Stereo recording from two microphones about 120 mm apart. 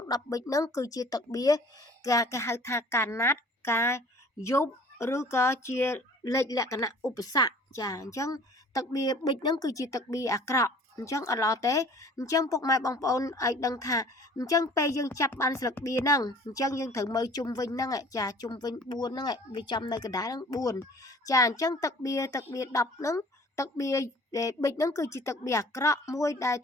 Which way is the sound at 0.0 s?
30° left (ahead or behind).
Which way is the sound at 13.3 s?
25° left (ahead or behind).